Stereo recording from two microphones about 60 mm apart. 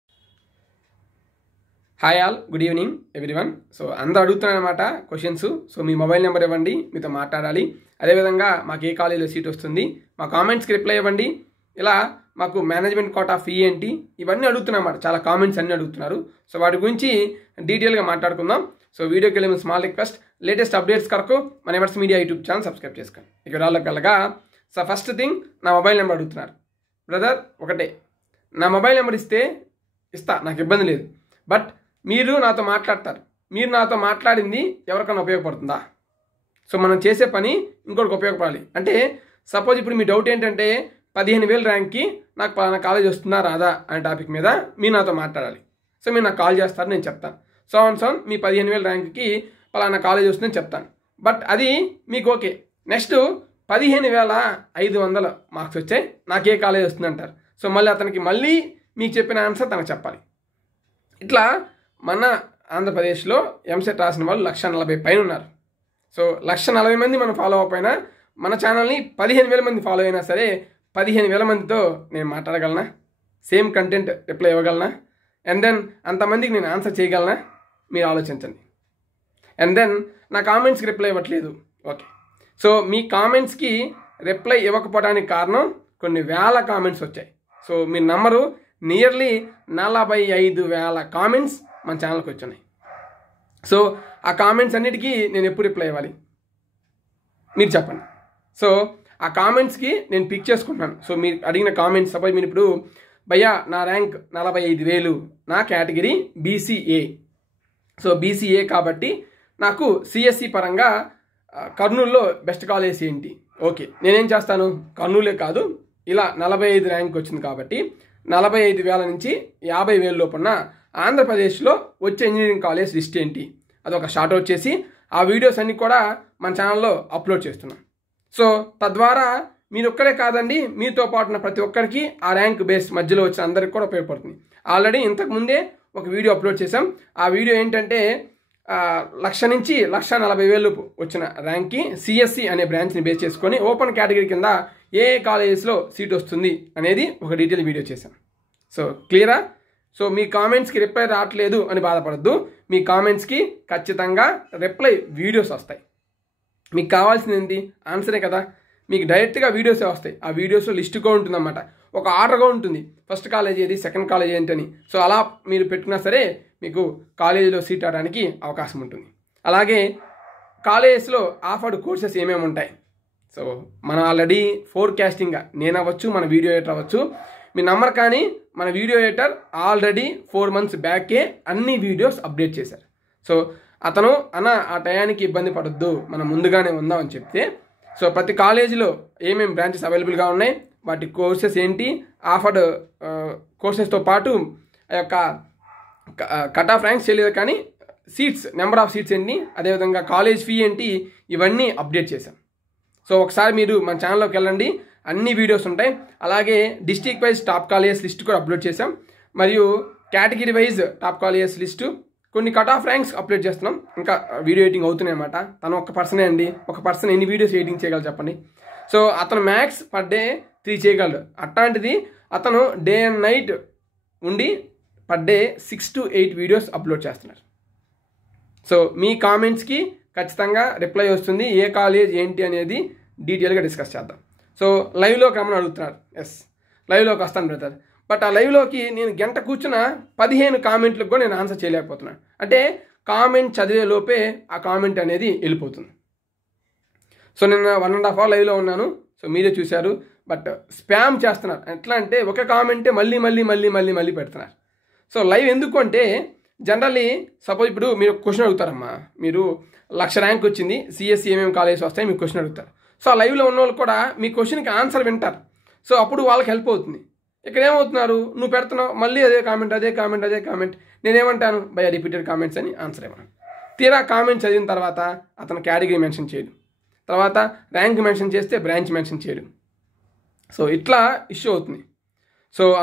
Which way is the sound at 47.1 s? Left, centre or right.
Centre.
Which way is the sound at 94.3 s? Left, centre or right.
Left.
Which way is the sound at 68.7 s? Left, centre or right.
Left.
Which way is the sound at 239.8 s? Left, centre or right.
Left.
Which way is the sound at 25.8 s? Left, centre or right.
Left.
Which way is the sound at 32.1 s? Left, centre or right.
Left.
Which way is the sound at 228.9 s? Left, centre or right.
Left.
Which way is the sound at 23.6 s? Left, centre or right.
Centre.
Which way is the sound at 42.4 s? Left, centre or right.
Centre.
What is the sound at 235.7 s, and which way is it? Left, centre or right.
Speech, left.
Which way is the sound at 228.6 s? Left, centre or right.
Left.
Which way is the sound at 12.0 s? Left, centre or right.
Centre.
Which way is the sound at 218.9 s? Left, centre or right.
Centre.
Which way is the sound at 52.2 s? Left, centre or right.
Left.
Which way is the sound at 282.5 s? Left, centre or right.
Centre.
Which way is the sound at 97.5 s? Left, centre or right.
Left.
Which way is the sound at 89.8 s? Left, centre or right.
Left.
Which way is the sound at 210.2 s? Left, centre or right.
Centre.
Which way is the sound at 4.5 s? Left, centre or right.
Left.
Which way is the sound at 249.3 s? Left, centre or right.
Centre.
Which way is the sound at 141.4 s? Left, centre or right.
Left.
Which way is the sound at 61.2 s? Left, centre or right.
Left.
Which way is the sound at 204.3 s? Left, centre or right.
Left.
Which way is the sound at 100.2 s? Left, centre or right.
Left.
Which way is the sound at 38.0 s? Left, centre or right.
Left.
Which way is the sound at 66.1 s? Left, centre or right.
Centre.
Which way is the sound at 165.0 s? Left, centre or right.
Left.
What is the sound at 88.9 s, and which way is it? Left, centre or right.
Speech, centre.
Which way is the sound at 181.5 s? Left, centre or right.
Left.